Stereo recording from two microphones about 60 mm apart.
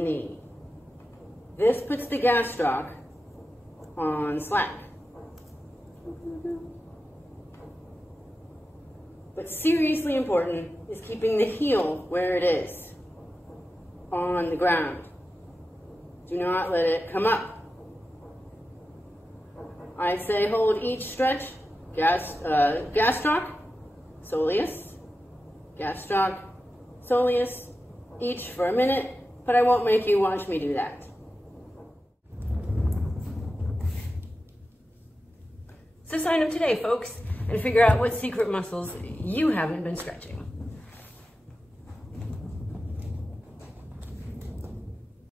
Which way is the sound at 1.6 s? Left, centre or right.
Left.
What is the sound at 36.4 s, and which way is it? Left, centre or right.
A woman's voice, centre.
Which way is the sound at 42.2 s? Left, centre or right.
Centre.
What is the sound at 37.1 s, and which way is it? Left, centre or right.
Speech, left.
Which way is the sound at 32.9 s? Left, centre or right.
Centre.